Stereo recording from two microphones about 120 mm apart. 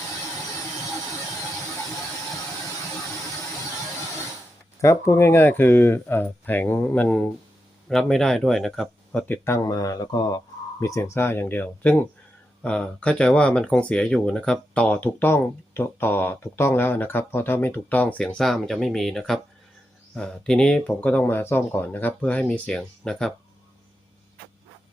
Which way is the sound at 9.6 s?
30° left (ahead or behind).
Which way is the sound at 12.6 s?
10° left (ahead or behind).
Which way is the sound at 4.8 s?
25° left (ahead or behind).